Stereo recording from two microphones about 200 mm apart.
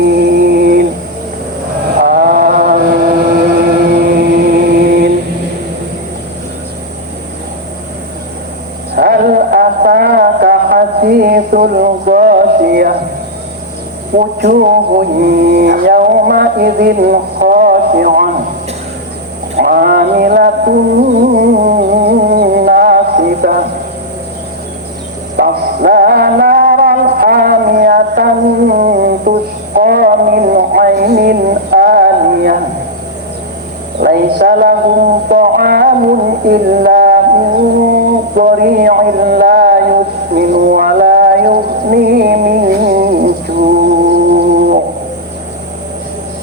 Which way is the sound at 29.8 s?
50° right (ahead or behind).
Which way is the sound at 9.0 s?
50° right (ahead or behind).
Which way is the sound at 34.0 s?
50° right (ahead or behind).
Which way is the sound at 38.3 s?
50° right (ahead or behind).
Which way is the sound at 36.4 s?
50° right (ahead or behind).